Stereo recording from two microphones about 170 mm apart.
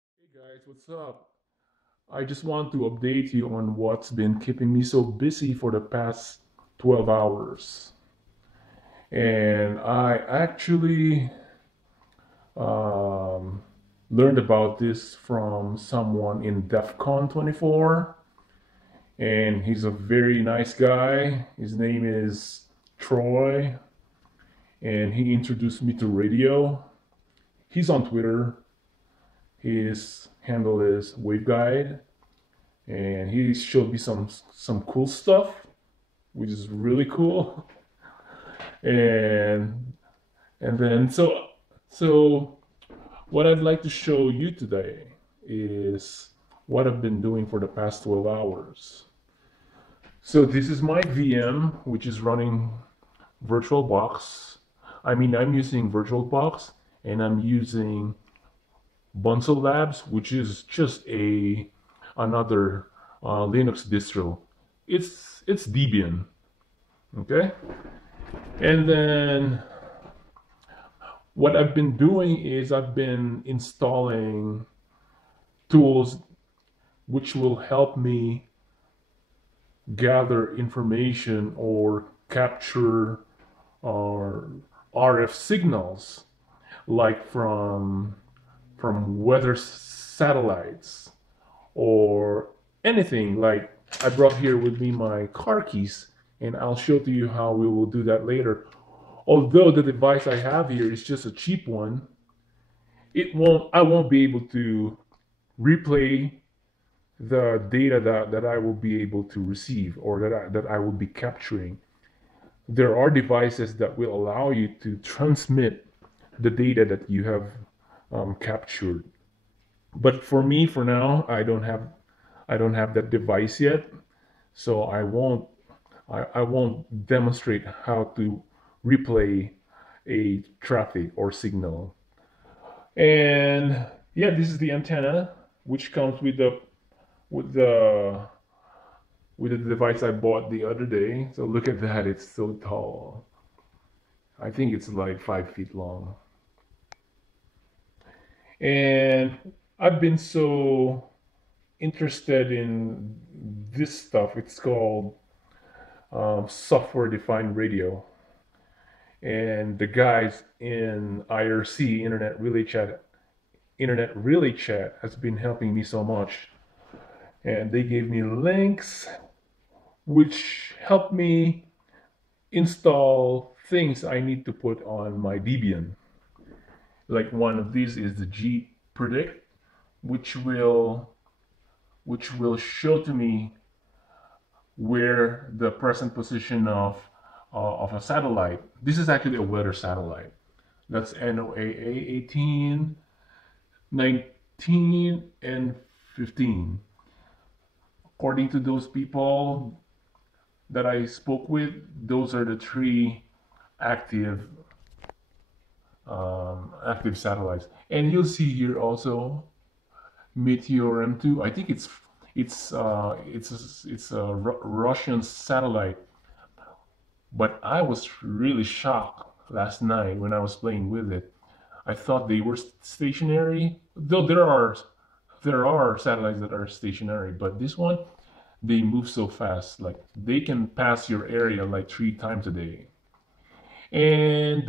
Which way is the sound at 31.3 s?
20° right (ahead or behind).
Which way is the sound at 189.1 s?
20° left (ahead or behind).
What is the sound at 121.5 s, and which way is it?
Speech, 10° left (ahead or behind).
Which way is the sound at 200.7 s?
20° left (ahead or behind).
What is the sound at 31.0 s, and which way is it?
A man's voice, 30° right (ahead or behind).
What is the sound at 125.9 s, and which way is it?
Speech, 10° left (ahead or behind).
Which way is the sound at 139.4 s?
5° left (ahead or behind).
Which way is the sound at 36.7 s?
20° right (ahead or behind).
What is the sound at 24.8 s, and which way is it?
Speech, 15° right (ahead or behind).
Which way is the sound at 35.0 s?
30° right (ahead or behind).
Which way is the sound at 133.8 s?
15° left (ahead or behind).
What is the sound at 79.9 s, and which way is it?
A man's voice, 25° right (ahead or behind).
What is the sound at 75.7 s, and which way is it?
A man's voice, 20° right (ahead or behind).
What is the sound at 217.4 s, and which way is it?
Speech, 20° right (ahead or behind).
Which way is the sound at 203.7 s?
5° left (ahead or behind).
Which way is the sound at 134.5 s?
5° left (ahead or behind).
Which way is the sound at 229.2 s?
15° right (ahead or behind).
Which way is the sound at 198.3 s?
25° left (ahead or behind).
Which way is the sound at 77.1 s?
20° right (ahead or behind).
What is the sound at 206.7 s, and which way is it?
Speech, 20° right (ahead or behind).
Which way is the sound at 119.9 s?
15° left (ahead or behind).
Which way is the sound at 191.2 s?
20° left (ahead or behind).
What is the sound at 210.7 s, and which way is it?
Speech, 20° right (ahead or behind).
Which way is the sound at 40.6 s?
25° right (ahead or behind).